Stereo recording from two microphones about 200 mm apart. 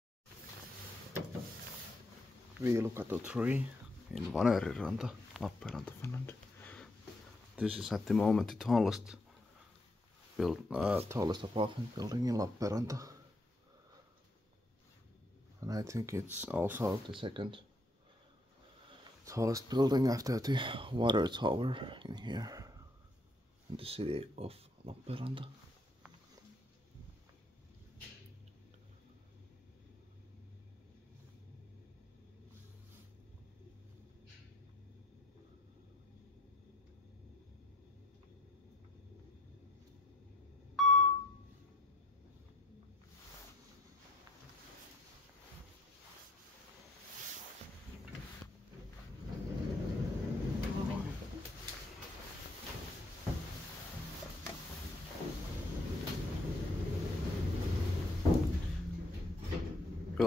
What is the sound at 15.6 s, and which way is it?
Speech, 15° right (ahead or behind).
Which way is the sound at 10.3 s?
Centre (ahead or behind).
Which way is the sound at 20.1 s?
15° right (ahead or behind).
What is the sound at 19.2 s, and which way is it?
Speech, 15° right (ahead or behind).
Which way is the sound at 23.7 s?
30° right (ahead or behind).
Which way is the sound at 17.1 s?
25° right (ahead or behind).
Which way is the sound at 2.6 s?
15° right (ahead or behind).